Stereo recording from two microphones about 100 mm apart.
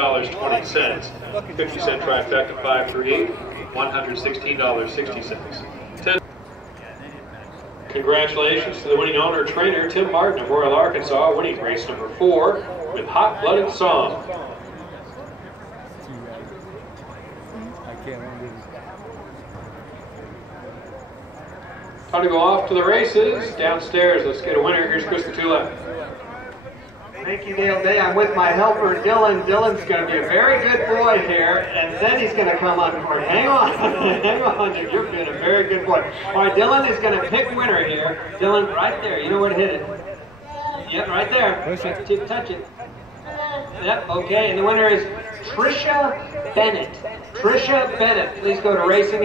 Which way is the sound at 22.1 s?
55° right (ahead or behind).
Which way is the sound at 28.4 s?
60° right (ahead or behind).